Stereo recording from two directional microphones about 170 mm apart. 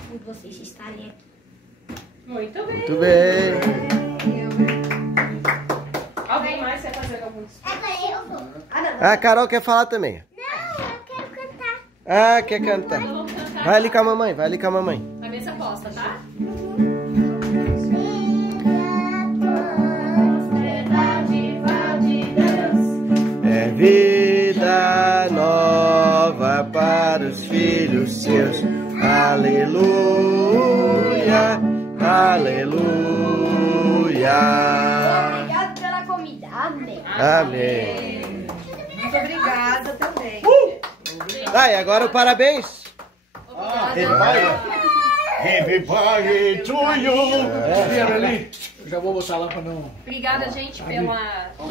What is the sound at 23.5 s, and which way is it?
Mantra, 10° right (ahead or behind).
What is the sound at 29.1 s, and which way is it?
Music, 15° right (ahead or behind).